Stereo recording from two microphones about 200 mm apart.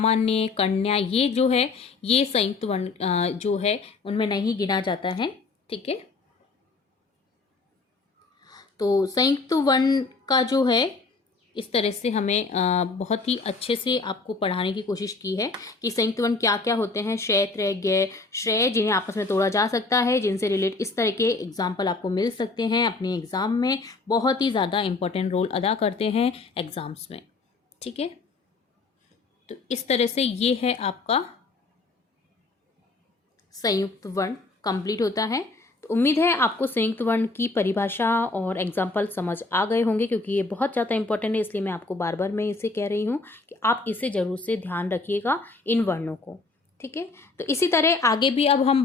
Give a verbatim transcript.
सामान्य, कन्या, ये जो है ये संयुक्त वर्ण जो है उनमें नहीं गिना जाता है। ठीक है, तो संयुक्त वर्ण का जो है इस तरह से हमें बहुत ही अच्छे से आपको पढ़ाने की कोशिश की है कि संयुक्त वर्ण क्या क्या होते हैं। श्रेय, त्रय, गैर, श्रेय जिन्हें आपस में तोड़ा जा सकता है, जिनसे रिलेट इस तरह के एग्जाम्पल आपको मिल सकते हैं अपने एग्ज़ाम में, बहुत ही ज़्यादा इम्पोर्टेंट रोल अदा करते हैं एग्ज़ाम्स में। ठीक है, तो इस तरह से ये है आपका संयुक्त वर्ण कंप्लीट होता है। तो उम्मीद है आपको संयुक्त वर्ण की परिभाषा और एग्जाम्पल समझ आ गए होंगे, क्योंकि ये बहुत ज़्यादा इंपॉर्टेंट है, इसलिए मैं आपको बार बार मैं इसे कह रही हूँ कि आप इसे ज़रूर से ध्यान रखिएगा इन वर्णों को। ठीक है, तो इसी तरह आगे भी अब हम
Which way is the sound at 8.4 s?
20° left (ahead or behind).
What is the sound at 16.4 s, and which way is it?
A woman's voice, 15° left (ahead or behind).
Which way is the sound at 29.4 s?
35° left (ahead or behind).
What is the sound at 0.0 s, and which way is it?
Speech, 30° left (ahead or behind).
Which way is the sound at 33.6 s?
15° left (ahead or behind).